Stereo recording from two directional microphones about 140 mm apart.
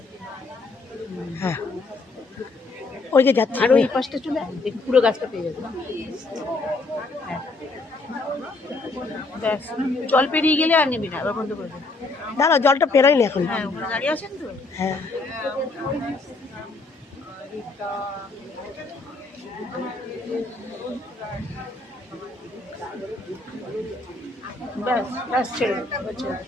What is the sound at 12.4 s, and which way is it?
Speech, 20° left (ahead or behind).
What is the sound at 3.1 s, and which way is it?
A woman's voice, 15° left (ahead or behind).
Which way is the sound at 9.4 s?
10° left (ahead or behind).